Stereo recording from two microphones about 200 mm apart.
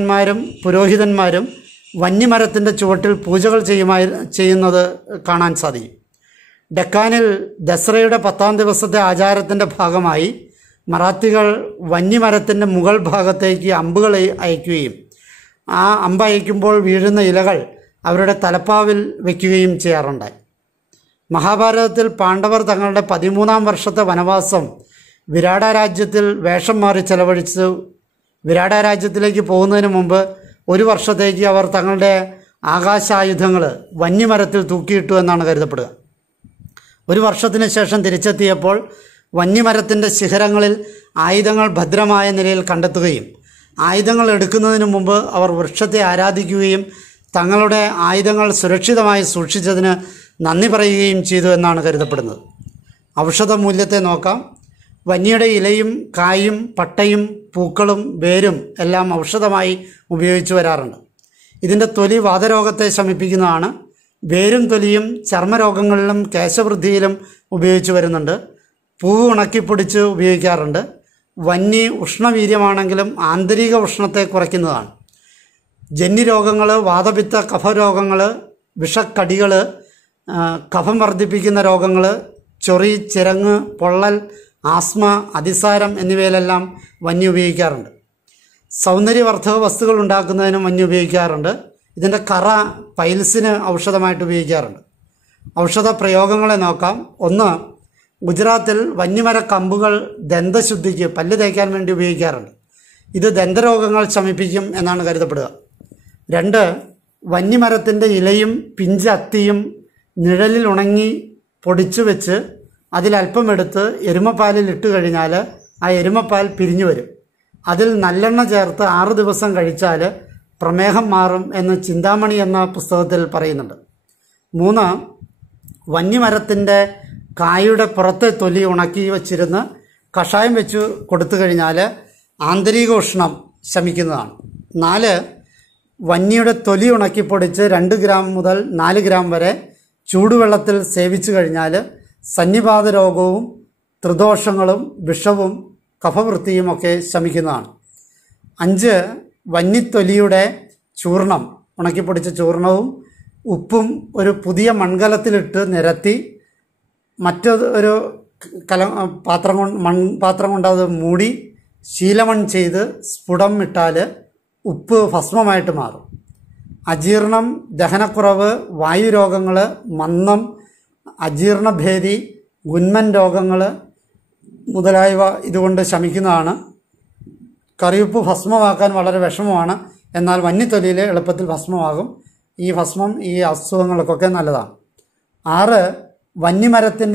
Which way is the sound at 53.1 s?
15° right (ahead or behind).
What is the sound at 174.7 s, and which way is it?
Speech, 5° left (ahead or behind).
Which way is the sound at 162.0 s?
Centre (ahead or behind).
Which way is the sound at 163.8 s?
5° left (ahead or behind).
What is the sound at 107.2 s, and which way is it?
A man's voice, 15° right (ahead or behind).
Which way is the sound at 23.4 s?
5° right (ahead or behind).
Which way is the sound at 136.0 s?
10° left (ahead or behind).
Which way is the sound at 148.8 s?
5° left (ahead or behind).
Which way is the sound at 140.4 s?
5° left (ahead or behind).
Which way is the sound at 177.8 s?
Centre (ahead or behind).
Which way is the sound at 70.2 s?
10° right (ahead or behind).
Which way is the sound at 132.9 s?
15° left (ahead or behind).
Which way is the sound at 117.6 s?
15° right (ahead or behind).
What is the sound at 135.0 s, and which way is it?
Speech, centre (ahead or behind).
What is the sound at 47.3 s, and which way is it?
Speech, 10° right (ahead or behind).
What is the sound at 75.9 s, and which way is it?
Speech, 15° right (ahead or behind).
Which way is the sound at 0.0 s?
5° right (ahead or behind).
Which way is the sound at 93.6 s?
15° right (ahead or behind).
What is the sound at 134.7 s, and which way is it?
A man's voice, 15° right (ahead or behind).